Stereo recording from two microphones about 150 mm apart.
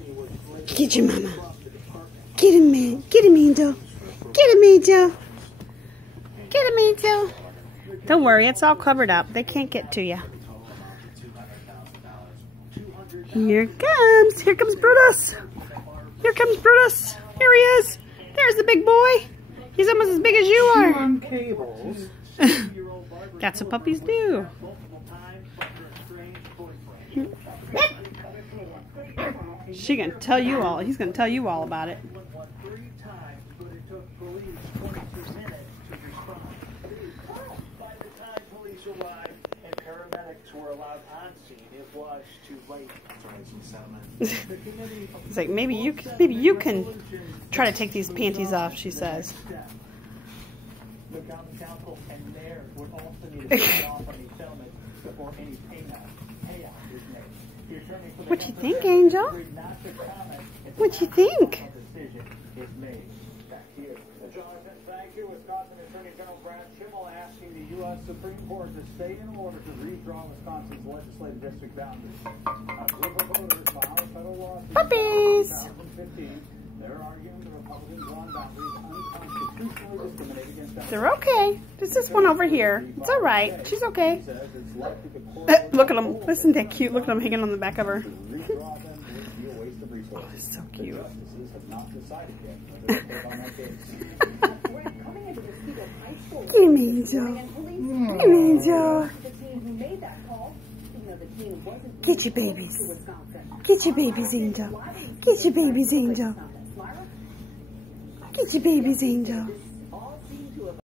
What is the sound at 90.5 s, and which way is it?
A woman's voice, 15° right (ahead or behind).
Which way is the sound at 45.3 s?
10° right (ahead or behind).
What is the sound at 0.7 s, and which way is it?
Speech, 5° right (ahead or behind).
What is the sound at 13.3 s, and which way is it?
Speech, centre (ahead or behind).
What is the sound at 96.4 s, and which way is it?
A woman's voice, 15° right (ahead or behind).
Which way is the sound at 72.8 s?
15° right (ahead or behind).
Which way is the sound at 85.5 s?
10° right (ahead or behind).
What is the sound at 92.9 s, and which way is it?
A woman's voice, 15° right (ahead or behind).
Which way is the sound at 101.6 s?
15° right (ahead or behind).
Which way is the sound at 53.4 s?
10° right (ahead or behind).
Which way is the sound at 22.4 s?
5° right (ahead or behind).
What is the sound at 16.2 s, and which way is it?
Speech, centre (ahead or behind).